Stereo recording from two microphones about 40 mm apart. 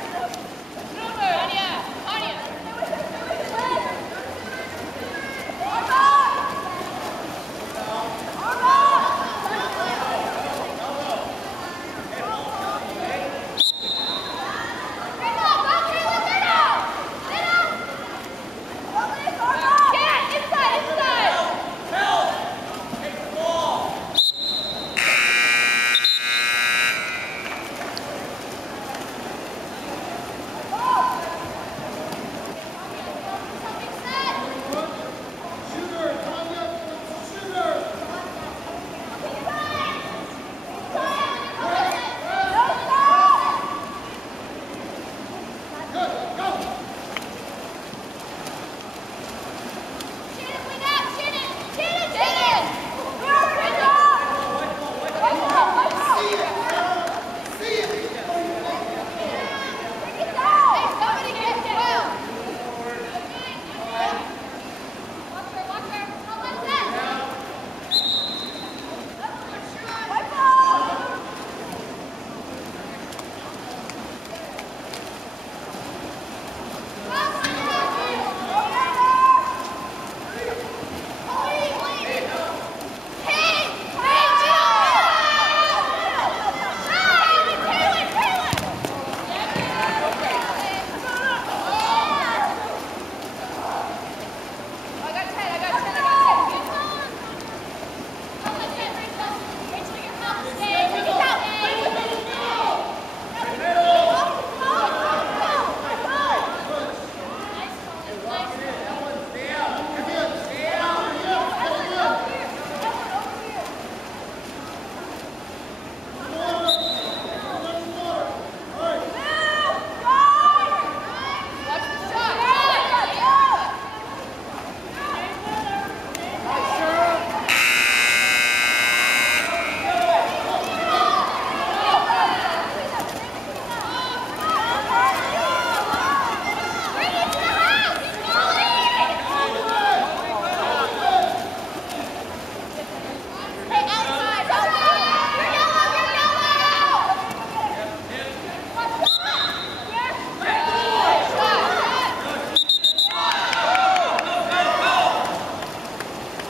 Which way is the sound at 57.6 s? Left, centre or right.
Centre.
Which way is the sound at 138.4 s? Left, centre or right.
Right.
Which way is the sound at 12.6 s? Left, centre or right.
Centre.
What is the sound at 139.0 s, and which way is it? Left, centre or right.
Chatter, centre.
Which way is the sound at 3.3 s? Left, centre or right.
Centre.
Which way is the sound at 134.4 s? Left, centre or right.
Centre.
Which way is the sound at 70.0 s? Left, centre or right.
Centre.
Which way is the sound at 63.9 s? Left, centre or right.
Centre.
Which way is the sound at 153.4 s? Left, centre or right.
Centre.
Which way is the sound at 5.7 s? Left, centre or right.
Centre.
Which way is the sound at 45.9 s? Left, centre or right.
Centre.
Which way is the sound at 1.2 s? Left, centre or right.
Centre.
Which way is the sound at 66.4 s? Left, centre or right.
Centre.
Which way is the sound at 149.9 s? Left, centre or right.
Centre.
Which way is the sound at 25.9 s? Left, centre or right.
Right.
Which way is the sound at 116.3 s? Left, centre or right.
Centre.